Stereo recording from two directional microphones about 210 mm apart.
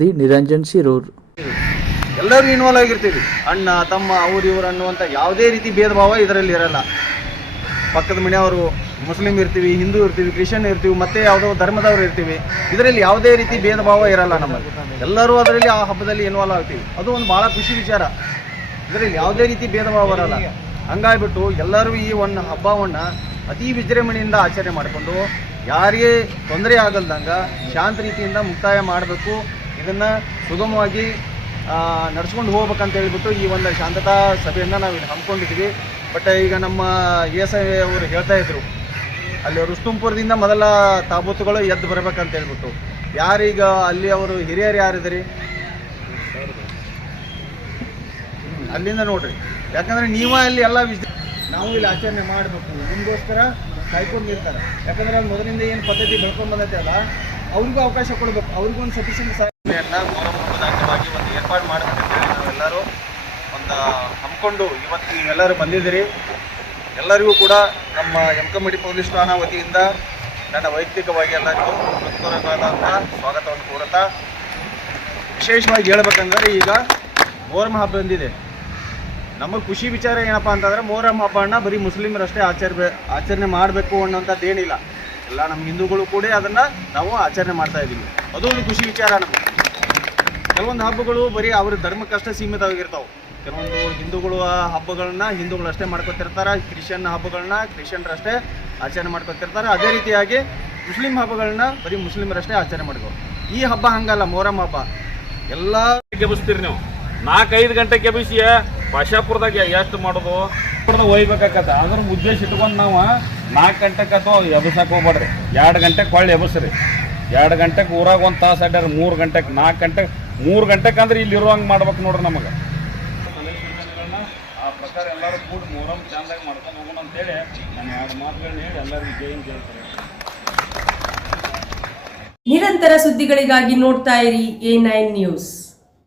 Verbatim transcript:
The Niranjan Shirur. ಎಲ್ಲರೂ involve ಆಗಿರ್ತೀವಿ, ಅಣ್ಣ ತಮ್ಮ ಅವ್ರು ಇವರು ಅನ್ನುವಂಥ ಯಾವುದೇ ರೀತಿ ಭೇದ ಭಾವ ಇದರಲ್ಲಿ ಇರಲ್ಲ. ಪಕ್ಕದ ಮನೆಯವರು ಮುಸ್ಲಿಂ ಇರ್ತೀವಿ, ಹಿಂದೂ ಇರ್ತೀವಿ, ಕ್ರಿಶ್ಚಿಯನ್ ಇರ್ತೀವಿ, ಮತ್ತೆ ಯಾವುದೋ ಧರ್ಮದವರು ಇರ್ತೀವಿ. ಇದರಲ್ಲಿ ಯಾವುದೇ ರೀತಿ ಭೇದ ಭಾವ ಇರಲ್ಲ ನಮ್ಮಲ್ಲಿ. ಎಲ್ಲರೂ ಅದರಲ್ಲಿ ಆ ಹಬ್ಬದಲ್ಲಿ ಇನ್ವಾಲ್ವ್ ಆಗ್ತೀವಿ. ಅದು ಒಂದು ಭಾಳ ಖುಷಿ ವಿಚಾರ. ಇದರಲ್ಲಿ ಯಾವುದೇ ರೀತಿ ಭೇದ ಭಾವ ಬರಲ್ಲ. ಹಂಗಾಗ್ಬಿಟ್ಟು ಎಲ್ಲರೂ ಈ ಒಂದು ಹಬ್ಬವನ್ನು ಅತಿ ವಿಜೃಂಭಣೆಯಿಂದ ಆಚರಣೆ ಮಾಡಿಕೊಂಡು ಯಾರಿಗೆ ತೊಂದರೆ ಆಗಲ್ದಂಗೆ ಶಾಂತ ರೀತಿಯಿಂದ ಮುಕ್ತಾಯ ಮಾಡಬೇಕು, ಇದನ್ನು ಸುಗಮವಾಗಿ ನಡ್ಸ್ಕೊಂಡು ಹೋಗ್ಬೇಕಂತ ಹೇಳ್ಬಿಟ್ಟು ಈ ಒಂದು ಶಾಂತತಾ ಸಭೆಯನ್ನು ನಾವು ಇಲ್ಲಿ ಹಮ್ಮಿಕೊಂಡಿದ್ದೀವಿ. ಬಟ್ ಈಗ ನಮ್ಮ ಎಸ್ ಐ ಅವರು ಹೇಳ್ತಾ ಇದ್ರು, ಅಲ್ಲಿ ರುಸ್ತುಂಪುರದಿಂದ ಮೊದಲ ತಾಬೂತುಗಳು ಎದ್ದು ಬರಬೇಕಂತ ಹೇಳ್ಬಿಟ್ಟು. ಯಾರೀಗ ಅಲ್ಲಿ ಅವರು ಹಿರಿಯರು ಯಾರಿದ್ದೀರಿ ಅಲ್ಲಿಂದ ನೋಡ್ರಿ, ಯಾಕಂದರೆ ನೀವು ಅಲ್ಲಿ ಎಲ್ಲ ವಿಜ್ ನಾವು ಇಲ್ಲಿ ಆಚರಣೆ ಮಾಡಬೇಕು ನಿಮಗೋಸ್ಕರ ಕಾಯ್ಕೊಂಡಿರ್ತಾರೆ. ಯಾಕಂದರೆ ಅಲ್ಲಿ ಮೊದಲಿಂದ ಏನು ಪದ್ಧತಿ ಬೆಳ್ಕೊಂಡು ಬಂದೈತೆ ಅಲ್ಲ, ಅವ್ರಿಗೂ ಅವಕಾಶ ಕೊಡಬೇಕು, ಅವ್ರಿಗೂ ಒಂದು ಸಫಿಷಿಯಂಟ್ ಸಹಾಯವನ್ನು ಗೌರವಪೂರ್ವಕದ ಅಂಗವಾಗಿ ಒಂದು ಏರ್ಪಾಡು ಮಾಡಬೇಕಂತೇಳಿ ನಾವೆಲ್ಲರೂ ಒಂದು ಹಮ್ಮಿಕೊಂಡು ಇವತ್ತು ನೀವೆಲ್ಲರೂ ಬಂದಿದ್ದೀರಿ. ಎಲ್ಲರಿಗೂ ಕೂಡ ನಮ್ಮ ಯಮಕಂಬಡಿ ಪೊಲೀಸ್ ಠಾಣಾ ವತಿಯಿಂದ ನನ್ನ ವೈಯಕ್ತಿಕವಾಗಿ ಎಲ್ಲರಿಗೂ ಹೃತ್ಪೂರ್ವಕವಾದಂಥ ಸ್ವಾಗತವನ್ನು ಕೋರುತ್ತಾ, ವಿಶೇಷವಾಗಿ ಹೇಳ್ಬೇಕಂದ್ರೆ ಈಗ ಮೊಹರಂ ಹಬ್ಬ ಬಂದಿದೆ. ನಮಗೆ ಖುಷಿ ವಿಚಾರ ಏನಪ್ಪ ಅಂತಂದರೆ ಮೊಹರಂ ಹಬ್ಬವನ್ನು ಬರೀ ಮುಸ್ಲಿಮರಷ್ಟೇ ಆಚರಣೆ ಆಚರಣೆ ಮಾಡಬೇಕು ಅನ್ನೋಂಥದ್ದು ಏನಿಲ್ಲ. ಎಲ್ಲ ನಮ್ಮ ಹಿಂದೂಗಳು ಕೂಡ ಅದನ್ನು ನಾವು ಆಚರಣೆ ಮಾಡ್ತಾ ಇದ್ದೀವಿ. ಅದು ಒಂದು ಖುಷಿ ವಿಚಾರ ನಮಗೆ. ಕೆಲವೊಂದು ಹಬ್ಬಗಳು ಬರೀ ಅವ್ರ ಧರ್ಮಕ್ಕಷ್ಟೇ ಸೀಮಿತವಾಗಿರ್ತಾವೆ. ಕೆಲವೊಂದು ಹಿಂದೂಗಳು ಹಬ್ಬಗಳನ್ನ ಹಿಂದೂಗಳು ಅಷ್ಟೇ ಮಾಡ್ಕೊತಿರ್ತಾರೆ, ಕ್ರಿಶ್ಚಿಯನ್ ಹಬ್ಬಗಳನ್ನ ಕ್ರಿಶ್ಚಿಯನ್ರಷ್ಟೇ ಆಚರಣೆ ಮಾಡ್ಕೊತಿರ್ತಾರೆ. ಅದೇ ರೀತಿಯಾಗಿ ಮುಸ್ಲಿಂ ಹಬ್ಬಗಳನ್ನ ಬರೀ ಮುಸ್ಲಿಮರಷ್ಟೇ ಆಚರಣೆ ಮಾಡ್ಕೋ. ಈ ಹಬ್ಬ ಹಂಗಲ್ಲ, ಮೊಹರಂ ಹಬ್ಬ ಎಲ್ಲ ಗೆಬಿಸ್ತೀರಿ ನೀವು. ನಾಲ್ಕೈದು ಗಂಟೆಗೆ ಗೆಬಿಸಿ ಭಾಷಾಪುರದಾಗ ಎಷ್ಟು ಮಾಡೋದು ಒಯ್ಬೇಕಾಗತ್ತ. ಅದ್ರ ಉದ್ದೇಶ ಇಟ್ಕೊಂಡು ನಾವು ನಾಲ್ಕು ಗಂಟೆಗೆ ಅಥವಾ ಎಬ್ಸಕ್ಕೆ ಹೋಗ್ಬೇಡ್ರಿ, ಎರಡು ಗಂಟೆಗೆ ಕೊಳ್ಳಿ ಎಬ್ಸ್ರಿ. ಎರಡು ಗಂಟೆಗೆ ಊರಾಗ ಒಂದು ತಾಸು ಅಡ್ಯಾರ, ಮೂರು ಗಂಟೆಗೆ ನಾಲ್ಕು ಗಂಟೆಗೆ ಮೂರು ಗಂಟೆಗೆ ಅಂದ್ರೆ ಇಲ್ಲಿ ಇರುವಂಗೆ ಮಾಡ್ಬೇಕು ನೋಡ್ರಿ. ನಮಗೆ ಆ ಪ್ರಕಾರ ಎಲ್ಲರೂ ಕೂಡ ಮೊಹರಂ ಚಂದಾಗಿ ಮಾಡ್ಕೊಂಡು ಹೋಗೋಣ ಅಂತೇಳಿ ನಾನು ಎರಡು ಮಾತುಗಳನ್ನ ಹೇಳಿ ಎಲ್ಲರಿಗೂ ಜೈ ಹಿಂದ್ ಹೇಳ್ತಾರೆ. ನಿರಂತರ ಸುದ್ದಿಗಳಿಗಾಗಿ ನೋಡ್ತಾ ಇರಿ ಎ ನೈನ್ ನ್ಯೂಸ್.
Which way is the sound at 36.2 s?
5° left (ahead or behind).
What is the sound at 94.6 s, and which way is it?
Speech, centre (ahead or behind).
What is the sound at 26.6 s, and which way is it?
Speech, 5° left (ahead or behind).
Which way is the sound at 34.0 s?
5° left (ahead or behind).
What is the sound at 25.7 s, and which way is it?
Speech, 5° right (ahead or behind).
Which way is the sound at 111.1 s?
45° right (ahead or behind).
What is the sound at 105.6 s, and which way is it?
A man's voice, 5° right (ahead or behind).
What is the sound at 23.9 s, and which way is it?
Speech, 5° left (ahead or behind).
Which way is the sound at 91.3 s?
Centre (ahead or behind).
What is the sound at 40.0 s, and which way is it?
Speech, 5° left (ahead or behind).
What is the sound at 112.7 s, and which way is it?
Speech, 50° right (ahead or behind).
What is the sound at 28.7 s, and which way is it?
Speech, 5° left (ahead or behind).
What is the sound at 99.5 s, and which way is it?
Speech, centre (ahead or behind).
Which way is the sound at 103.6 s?
Centre (ahead or behind).